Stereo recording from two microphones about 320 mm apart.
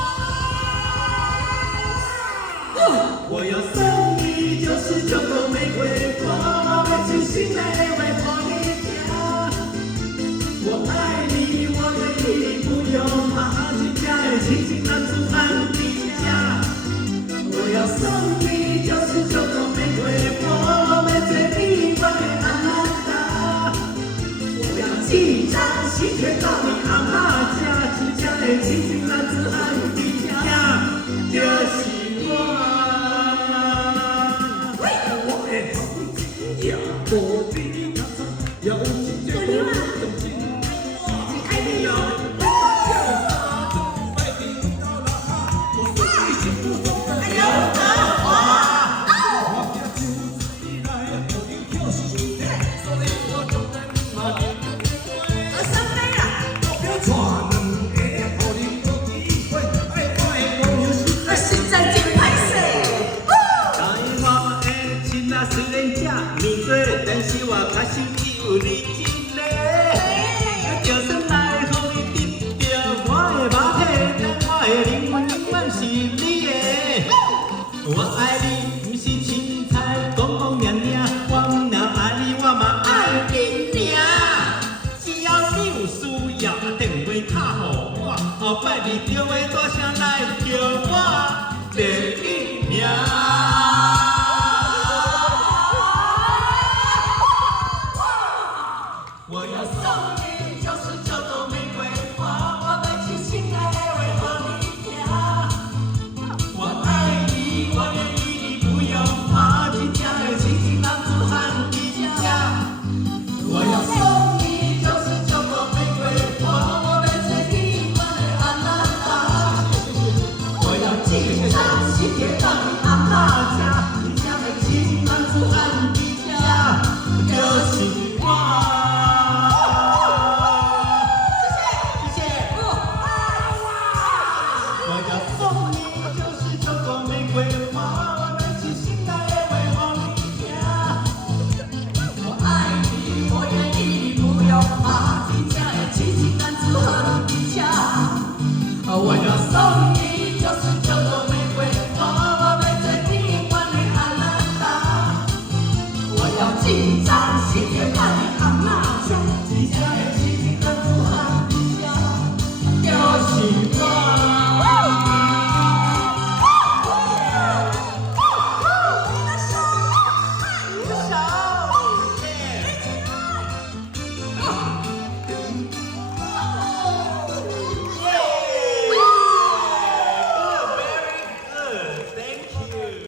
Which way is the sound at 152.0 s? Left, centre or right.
Centre.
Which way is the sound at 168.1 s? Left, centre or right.
Centre.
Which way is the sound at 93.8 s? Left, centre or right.
Centre.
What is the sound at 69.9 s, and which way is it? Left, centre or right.
Music, centre.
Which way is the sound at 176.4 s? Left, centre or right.
Centre.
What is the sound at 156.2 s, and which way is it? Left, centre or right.
Music, centre.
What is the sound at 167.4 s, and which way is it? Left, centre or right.
Music, centre.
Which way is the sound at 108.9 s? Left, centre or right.
Centre.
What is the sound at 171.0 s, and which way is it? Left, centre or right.
Music, centre.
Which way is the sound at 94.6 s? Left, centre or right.
Centre.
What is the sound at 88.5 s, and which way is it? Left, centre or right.
Music, centre.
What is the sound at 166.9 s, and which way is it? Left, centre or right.
Music, centre.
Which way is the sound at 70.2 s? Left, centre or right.
Centre.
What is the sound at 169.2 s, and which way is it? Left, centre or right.
Music, centre.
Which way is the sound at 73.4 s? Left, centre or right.
Centre.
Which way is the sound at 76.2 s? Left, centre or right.
Centre.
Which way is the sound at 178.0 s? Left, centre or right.
Centre.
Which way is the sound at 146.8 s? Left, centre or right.
Centre.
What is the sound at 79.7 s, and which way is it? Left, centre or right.
Music, centre.